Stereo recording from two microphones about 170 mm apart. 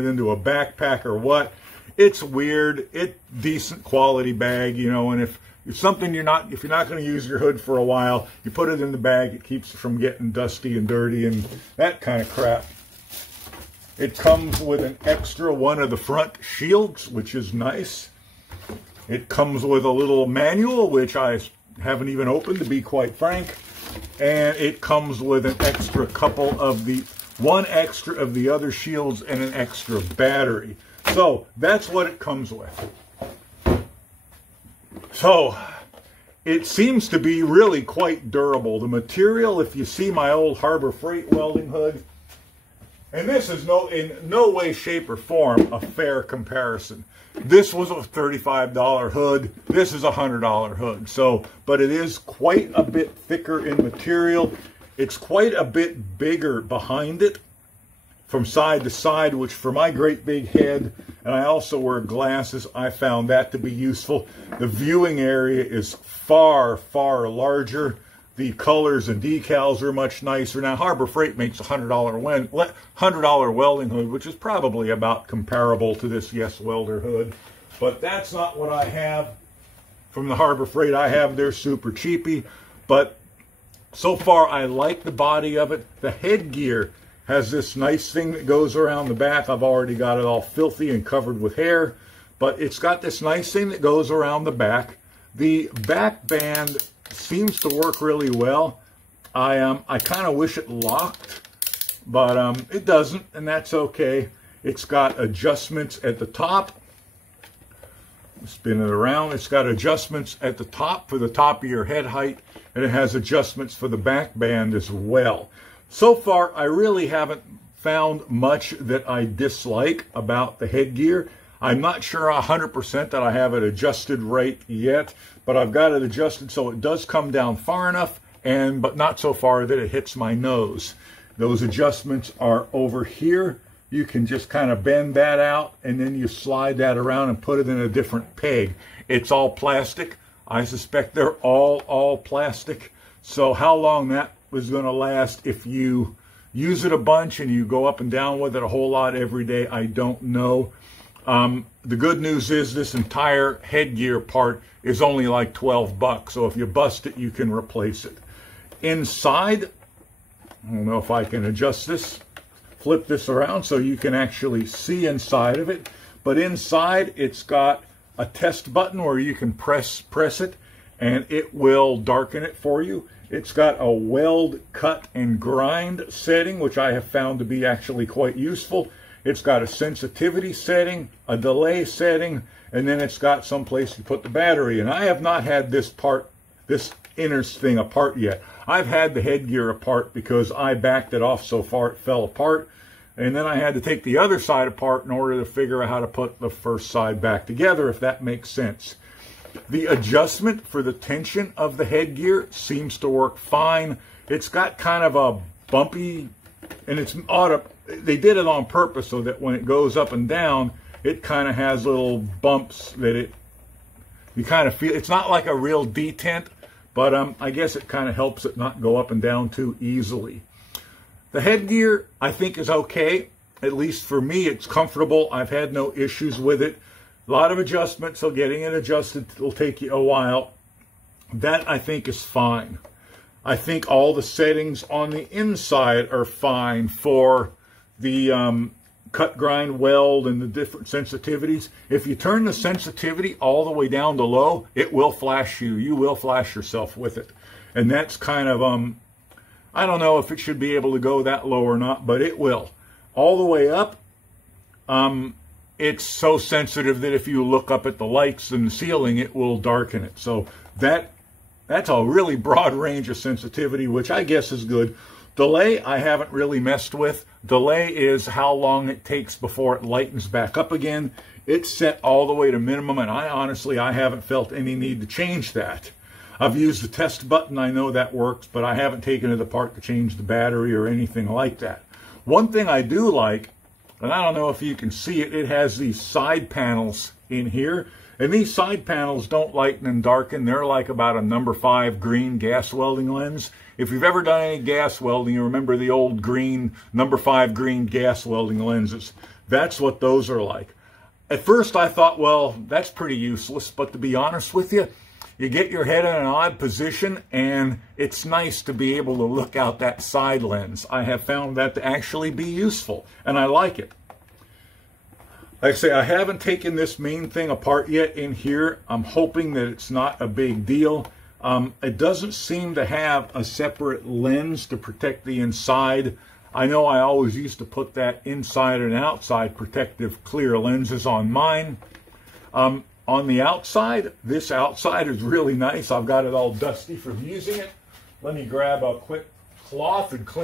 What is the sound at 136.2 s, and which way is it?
A man's voice, 5° left (ahead or behind).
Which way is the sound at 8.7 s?
15° left (ahead or behind).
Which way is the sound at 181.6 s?
5° left (ahead or behind).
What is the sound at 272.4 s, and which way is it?
Speech, 10° left (ahead or behind).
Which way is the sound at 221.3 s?
10° left (ahead or behind).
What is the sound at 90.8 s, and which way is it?
Speech, centre (ahead or behind).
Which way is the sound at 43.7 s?
5° left (ahead or behind).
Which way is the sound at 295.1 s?
10° right (ahead or behind).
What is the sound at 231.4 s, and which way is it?
A man's voice, 10° left (ahead or behind).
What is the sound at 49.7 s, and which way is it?
Speech, 5° right (ahead or behind).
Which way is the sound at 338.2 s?
Centre (ahead or behind).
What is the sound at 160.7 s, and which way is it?
Speech, 5° left (ahead or behind).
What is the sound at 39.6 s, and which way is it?
Speech, centre (ahead or behind).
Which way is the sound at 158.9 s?
5° left (ahead or behind).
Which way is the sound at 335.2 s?
20° left (ahead or behind).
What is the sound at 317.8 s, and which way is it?
Speech, centre (ahead or behind).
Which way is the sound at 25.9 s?
10° left (ahead or behind).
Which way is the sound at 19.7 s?
Centre (ahead or behind).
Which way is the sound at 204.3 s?
10° left (ahead or behind).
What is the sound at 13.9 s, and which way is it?
Speech, 25° right (ahead or behind).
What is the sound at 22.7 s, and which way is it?
Speech, centre (ahead or behind).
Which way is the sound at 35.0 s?
5° left (ahead or behind).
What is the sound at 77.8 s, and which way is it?
Speech, 25° left (ahead or behind).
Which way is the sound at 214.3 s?
10° left (ahead or behind).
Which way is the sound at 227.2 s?
5° left (ahead or behind).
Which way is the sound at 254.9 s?
5° left (ahead or behind).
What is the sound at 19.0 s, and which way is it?
Speech, 20° right (ahead or behind).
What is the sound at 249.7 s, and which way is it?
A man's voice, 10° left (ahead or behind).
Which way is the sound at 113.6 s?
Centre (ahead or behind).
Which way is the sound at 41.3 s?
Centre (ahead or behind).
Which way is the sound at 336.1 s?
Centre (ahead or behind).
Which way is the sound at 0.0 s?
5° left (ahead or behind).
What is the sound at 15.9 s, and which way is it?
Speech, centre (ahead or behind).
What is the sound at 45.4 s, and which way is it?
Speech, 5° left (ahead or behind).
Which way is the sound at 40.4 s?
10° left (ahead or behind).